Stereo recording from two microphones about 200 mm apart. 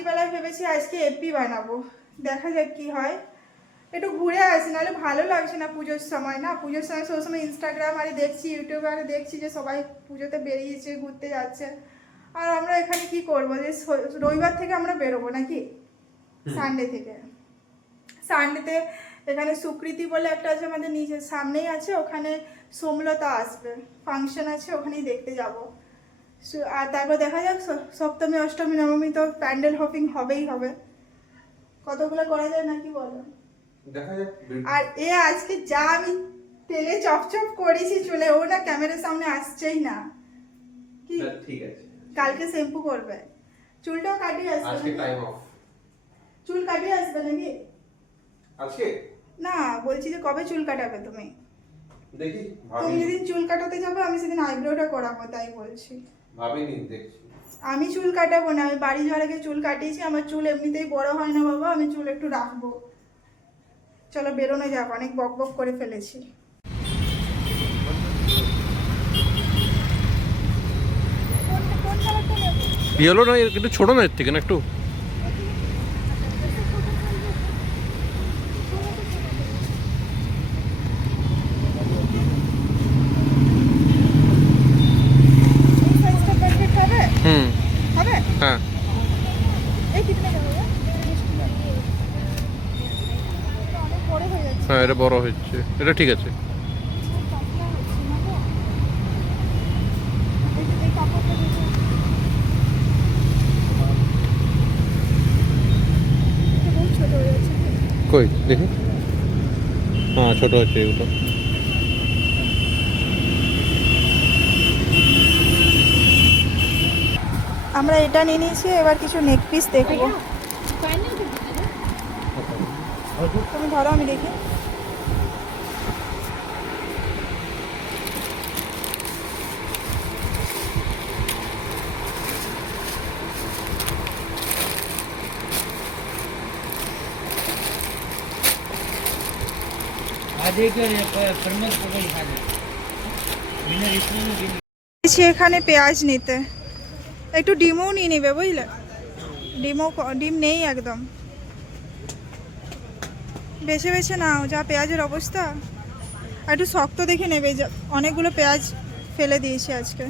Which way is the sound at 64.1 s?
Centre (ahead or behind).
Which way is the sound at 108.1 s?
20° right (ahead or behind).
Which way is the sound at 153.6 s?
15° right (ahead or behind).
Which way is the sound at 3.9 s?
Centre (ahead or behind).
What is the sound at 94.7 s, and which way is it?
Speech, 10° right (ahead or behind).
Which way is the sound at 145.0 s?
15° right (ahead or behind).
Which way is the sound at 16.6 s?
Centre (ahead or behind).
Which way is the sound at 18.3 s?
Centre (ahead or behind).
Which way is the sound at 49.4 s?
Centre (ahead or behind).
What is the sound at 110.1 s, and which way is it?
Speech, 35° right (ahead or behind).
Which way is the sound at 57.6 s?
Centre (ahead or behind).